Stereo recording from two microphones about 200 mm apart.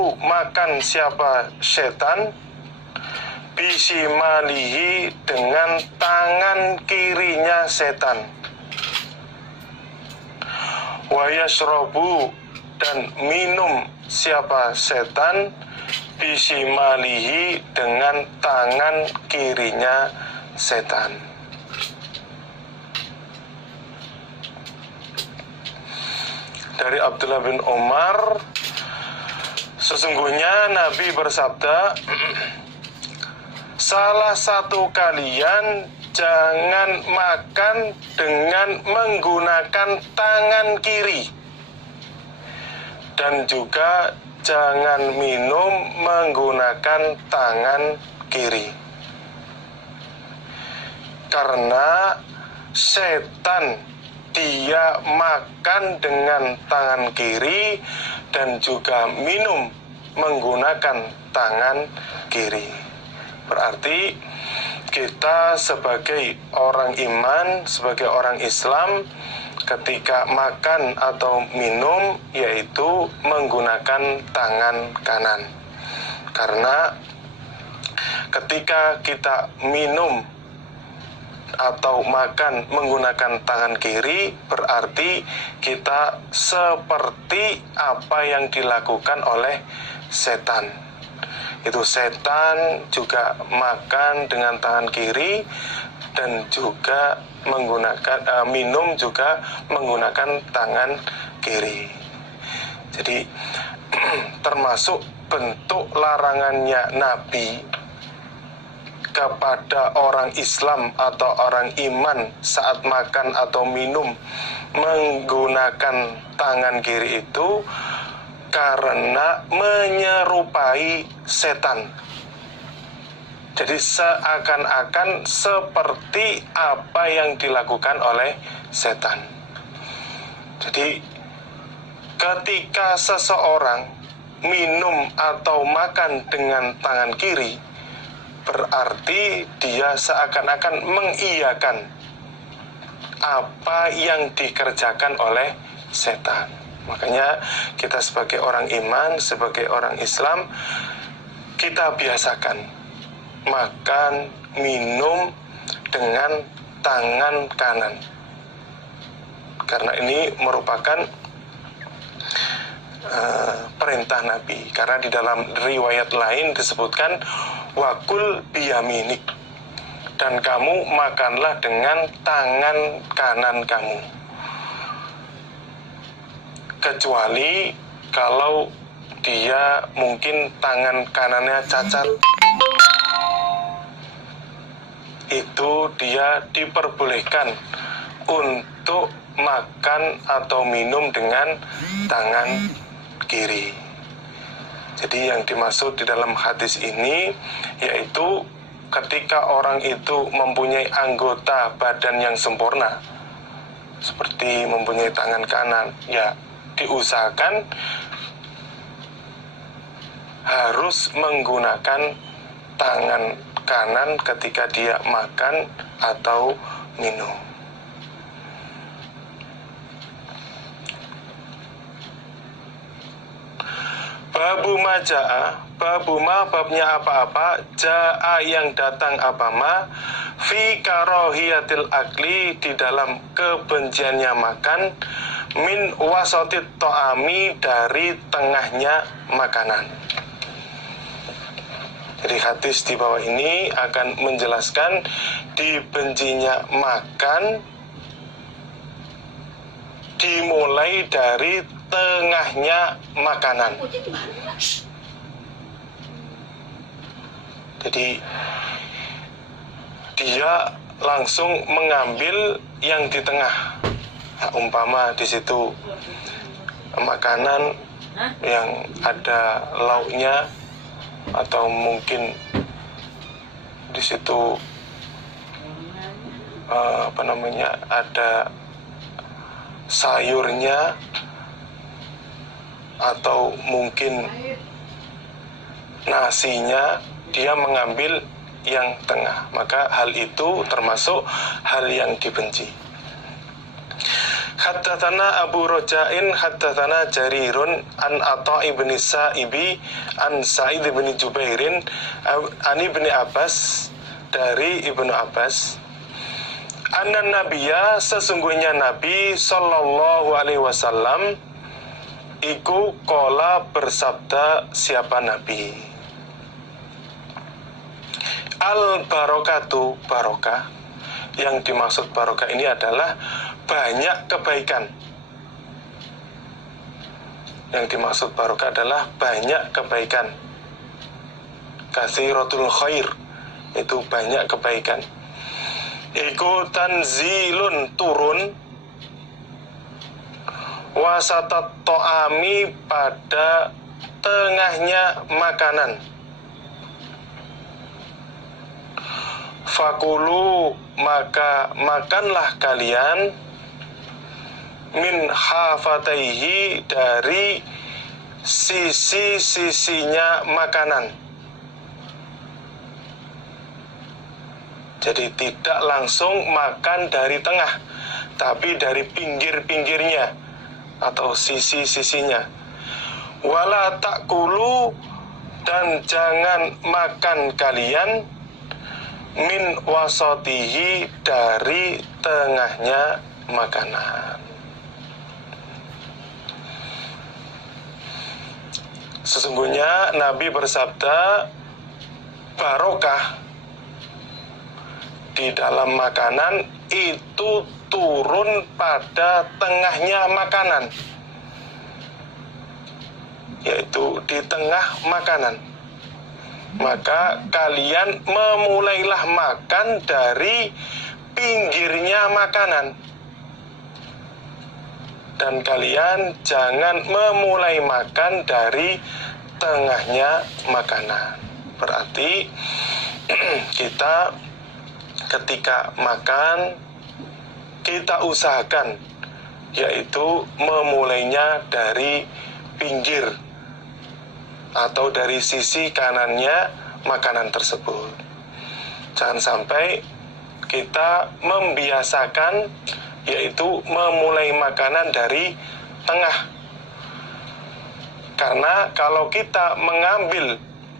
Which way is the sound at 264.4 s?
35° left (ahead or behind).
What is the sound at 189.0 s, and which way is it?
A man's voice, 30° left (ahead or behind).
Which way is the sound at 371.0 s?
35° left (ahead or behind).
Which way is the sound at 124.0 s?
35° left (ahead or behind).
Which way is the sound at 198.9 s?
30° left (ahead or behind).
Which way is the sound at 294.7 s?
35° left (ahead or behind).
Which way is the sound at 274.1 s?
30° left (ahead or behind).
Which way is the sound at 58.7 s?
30° left (ahead or behind).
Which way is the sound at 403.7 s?
40° left (ahead or behind).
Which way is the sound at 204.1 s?
40° left (ahead or behind).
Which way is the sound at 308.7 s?
40° left (ahead or behind).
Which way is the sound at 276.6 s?
45° left (ahead or behind).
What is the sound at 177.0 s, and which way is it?
Speech, 30° left (ahead or behind).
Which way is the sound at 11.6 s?
35° left (ahead or behind).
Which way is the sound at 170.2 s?
40° left (ahead or behind).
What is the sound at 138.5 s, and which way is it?
A man's voice, 30° left (ahead or behind).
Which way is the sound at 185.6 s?
45° left (ahead or behind).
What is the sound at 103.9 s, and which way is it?
Speech, 30° left (ahead or behind).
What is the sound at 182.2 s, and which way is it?
Music, 45° right (ahead or behind).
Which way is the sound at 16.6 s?
40° left (ahead or behind).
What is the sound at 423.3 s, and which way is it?
A man's voice, 35° left (ahead or behind).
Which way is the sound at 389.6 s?
40° left (ahead or behind).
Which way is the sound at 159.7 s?
35° left (ahead or behind).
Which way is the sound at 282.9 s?
30° left (ahead or behind).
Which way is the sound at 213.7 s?
30° left (ahead or behind).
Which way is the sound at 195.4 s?
30° left (ahead or behind).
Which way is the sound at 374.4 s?
45° left (ahead or behind).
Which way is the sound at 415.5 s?
40° left (ahead or behind).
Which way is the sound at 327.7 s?
35° left (ahead or behind).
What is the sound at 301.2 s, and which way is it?
Speech, 45° left (ahead or behind).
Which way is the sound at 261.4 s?
40° left (ahead or behind).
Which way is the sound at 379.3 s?
35° left (ahead or behind).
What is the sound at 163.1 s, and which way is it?
Sheep, 30° left (ahead or behind).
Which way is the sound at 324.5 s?
35° left (ahead or behind).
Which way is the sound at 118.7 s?
35° left (ahead or behind).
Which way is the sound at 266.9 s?
30° left (ahead or behind).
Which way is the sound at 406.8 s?
35° left (ahead or behind).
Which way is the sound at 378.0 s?
50° left (ahead or behind).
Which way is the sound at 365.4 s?
35° left (ahead or behind).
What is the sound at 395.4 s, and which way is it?
Speech, 35° left (ahead or behind).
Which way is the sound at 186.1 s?
35° left (ahead or behind).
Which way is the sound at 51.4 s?
30° left (ahead or behind).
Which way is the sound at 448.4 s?
35° left (ahead or behind).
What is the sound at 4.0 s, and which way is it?
Speech, 35° left (ahead or behind).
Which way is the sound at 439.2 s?
35° left (ahead or behind).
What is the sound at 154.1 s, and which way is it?
A man's voice, 45° left (ahead or behind).